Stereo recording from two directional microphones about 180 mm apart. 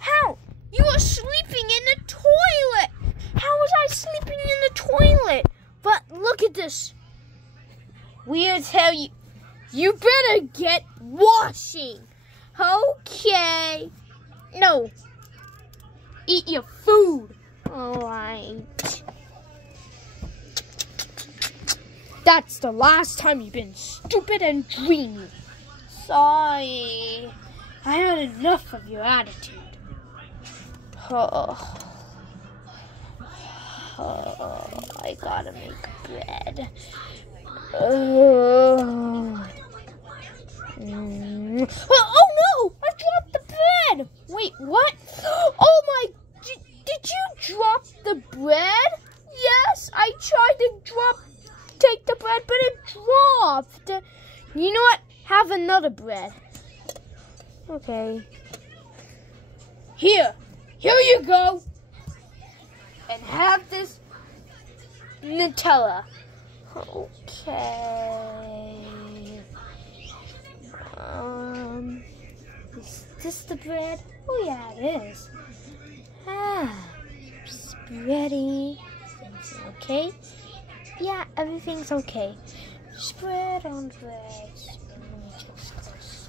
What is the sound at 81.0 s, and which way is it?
Speech, 20° left (ahead or behind).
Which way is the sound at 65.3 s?
25° left (ahead or behind).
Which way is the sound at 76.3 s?
25° left (ahead or behind).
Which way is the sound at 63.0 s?
20° left (ahead or behind).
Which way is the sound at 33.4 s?
35° left (ahead or behind).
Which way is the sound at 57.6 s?
15° left (ahead or behind).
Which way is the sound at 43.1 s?
45° left (ahead or behind).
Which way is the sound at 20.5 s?
15° left (ahead or behind).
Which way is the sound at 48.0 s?
20° left (ahead or behind).